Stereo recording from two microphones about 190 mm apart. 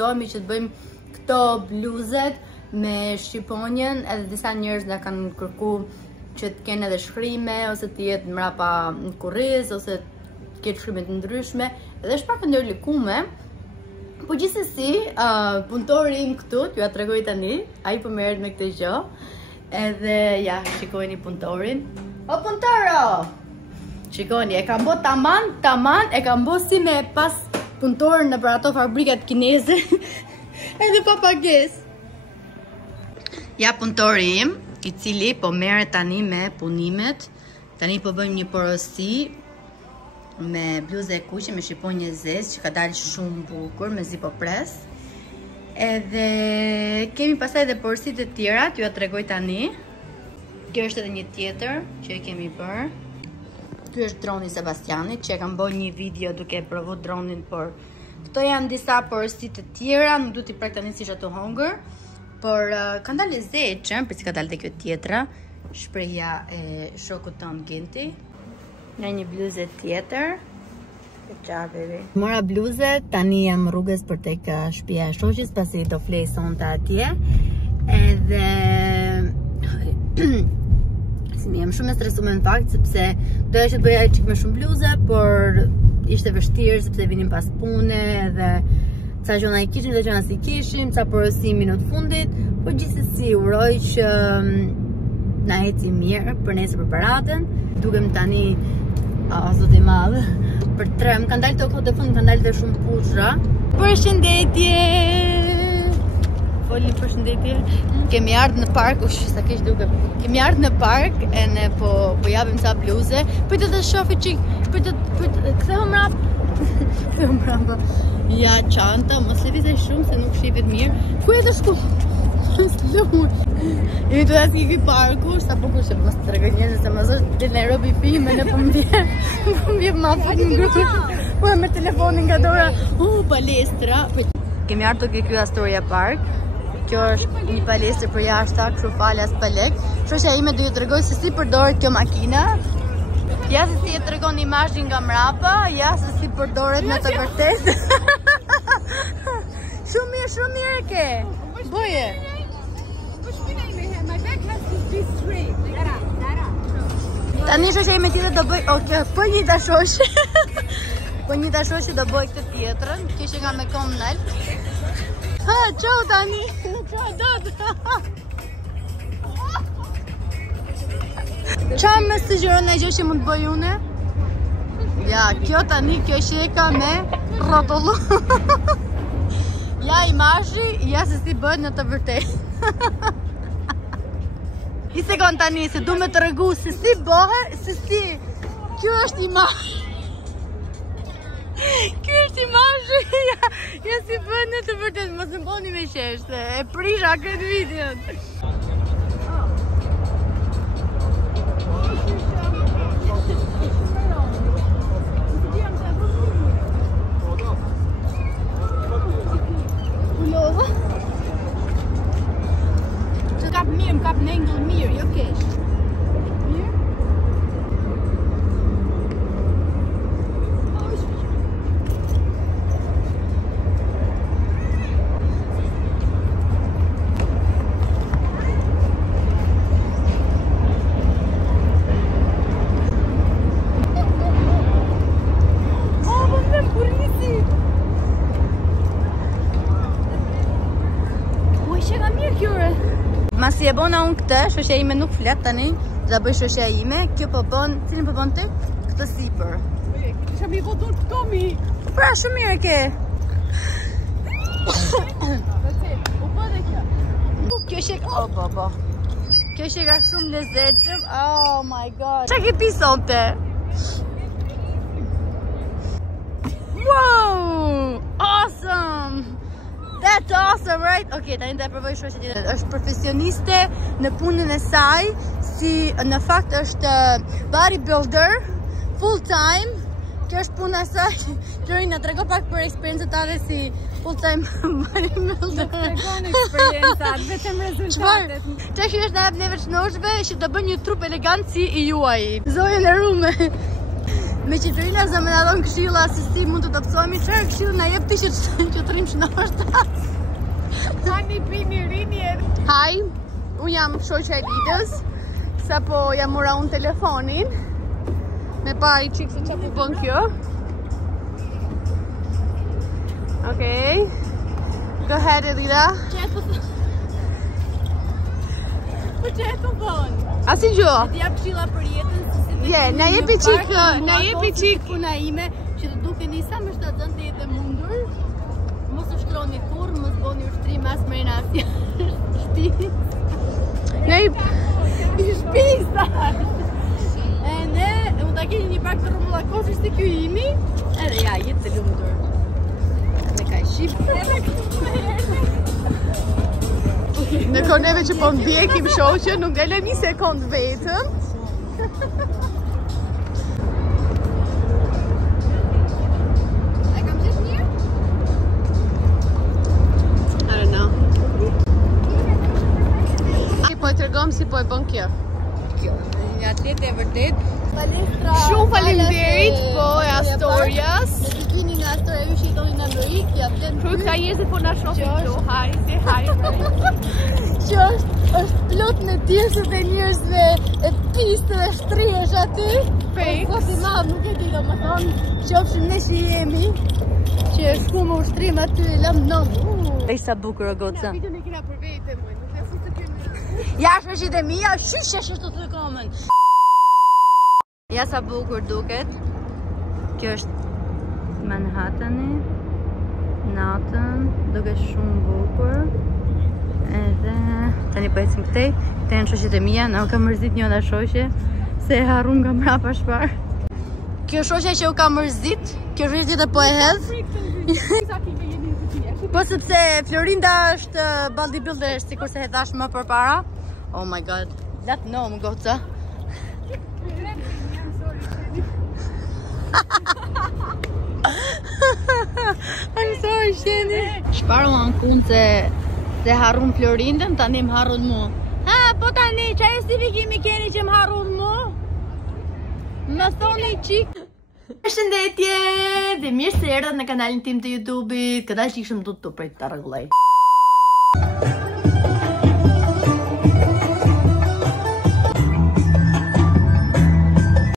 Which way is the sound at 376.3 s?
5° right (ahead or behind).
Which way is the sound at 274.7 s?
15° right (ahead or behind).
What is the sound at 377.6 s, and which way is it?
Speech, 20° right (ahead or behind).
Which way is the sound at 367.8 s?
5° right (ahead or behind).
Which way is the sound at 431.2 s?
30° right (ahead or behind).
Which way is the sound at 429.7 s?
25° right (ahead or behind).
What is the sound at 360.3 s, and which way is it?
Vehicle, 35° right (ahead or behind).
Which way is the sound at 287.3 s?
40° right (ahead or behind).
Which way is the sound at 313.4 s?
10° right (ahead or behind).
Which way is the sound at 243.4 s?
10° right (ahead or behind).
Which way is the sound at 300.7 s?
20° right (ahead or behind).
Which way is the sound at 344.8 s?
Centre (ahead or behind).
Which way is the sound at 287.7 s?
20° right (ahead or behind).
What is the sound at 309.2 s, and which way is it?
Speech, 35° right (ahead or behind).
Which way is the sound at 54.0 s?
20° left (ahead or behind).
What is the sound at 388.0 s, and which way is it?
A woman's voice, 10° right (ahead or behind).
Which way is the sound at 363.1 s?
40° right (ahead or behind).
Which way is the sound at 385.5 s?
20° right (ahead or behind).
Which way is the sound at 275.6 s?
15° right (ahead or behind).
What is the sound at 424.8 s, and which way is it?
A woman's voice, 5° right (ahead or behind).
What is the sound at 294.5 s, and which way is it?
A woman's voice, 15° right (ahead or behind).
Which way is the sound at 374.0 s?
5° left (ahead or behind).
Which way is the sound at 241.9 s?
Centre (ahead or behind).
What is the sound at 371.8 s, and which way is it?
Vehicle, 20° right (ahead or behind).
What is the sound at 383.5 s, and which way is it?
Speech, 25° right (ahead or behind).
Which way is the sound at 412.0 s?
Centre (ahead or behind).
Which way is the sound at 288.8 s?
5° right (ahead or behind).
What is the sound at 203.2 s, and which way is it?
Vehicle, 30° right (ahead or behind).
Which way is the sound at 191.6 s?
45° right (ahead or behind).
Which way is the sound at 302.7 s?
20° right (ahead or behind).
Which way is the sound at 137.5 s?
10° right (ahead or behind).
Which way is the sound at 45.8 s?
15° left (ahead or behind).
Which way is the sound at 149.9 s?
15° right (ahead or behind).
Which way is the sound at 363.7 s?
20° right (ahead or behind).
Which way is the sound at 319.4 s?
Centre (ahead or behind).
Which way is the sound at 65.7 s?
15° left (ahead or behind).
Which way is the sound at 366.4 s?
55° right (ahead or behind).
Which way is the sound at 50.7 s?
5° left (ahead or behind).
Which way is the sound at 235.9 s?
10° right (ahead or behind).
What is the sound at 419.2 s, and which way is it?
Speech, 10° right (ahead or behind).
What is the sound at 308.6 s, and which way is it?
Speech, 15° right (ahead or behind).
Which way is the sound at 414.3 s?
5° right (ahead or behind).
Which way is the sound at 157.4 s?
20° right (ahead or behind).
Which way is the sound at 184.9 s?
5° right (ahead or behind).